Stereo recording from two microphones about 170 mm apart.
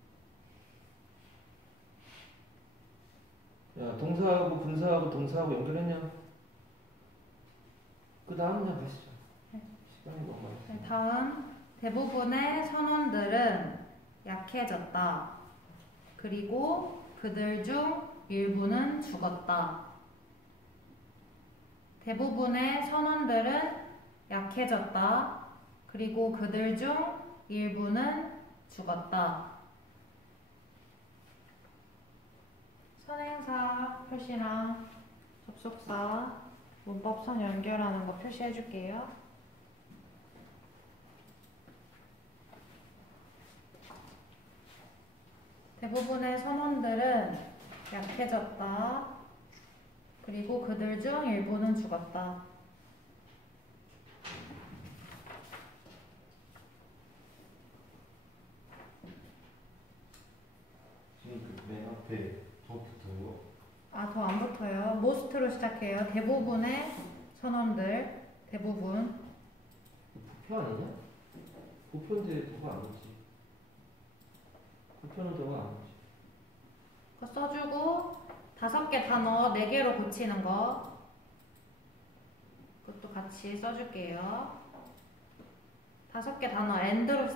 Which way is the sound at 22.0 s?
60° left (ahead or behind).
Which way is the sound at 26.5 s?
60° left (ahead or behind).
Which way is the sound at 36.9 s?
40° left (ahead or behind).